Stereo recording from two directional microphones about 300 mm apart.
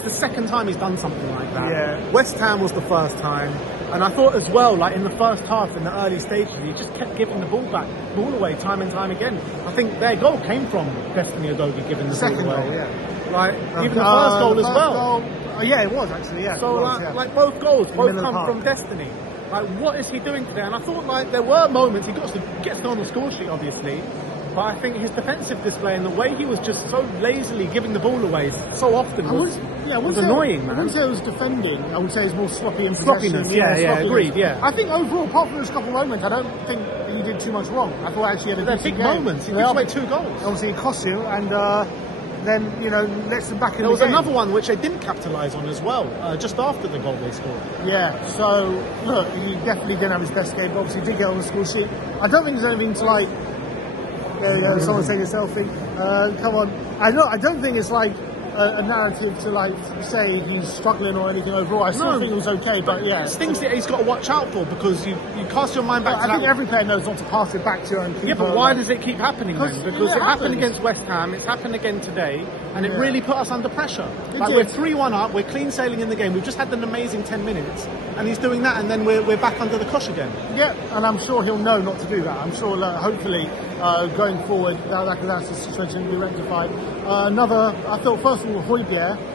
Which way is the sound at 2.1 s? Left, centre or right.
Centre.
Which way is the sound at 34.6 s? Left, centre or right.
Centre.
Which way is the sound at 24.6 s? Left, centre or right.
Centre.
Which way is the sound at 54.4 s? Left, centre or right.
Centre.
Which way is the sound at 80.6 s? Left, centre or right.
Centre.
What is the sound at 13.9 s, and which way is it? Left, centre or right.
Speech, centre.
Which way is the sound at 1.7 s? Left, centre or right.
Centre.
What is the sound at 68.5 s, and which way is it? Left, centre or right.
Speech, centre.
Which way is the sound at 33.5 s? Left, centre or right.
Centre.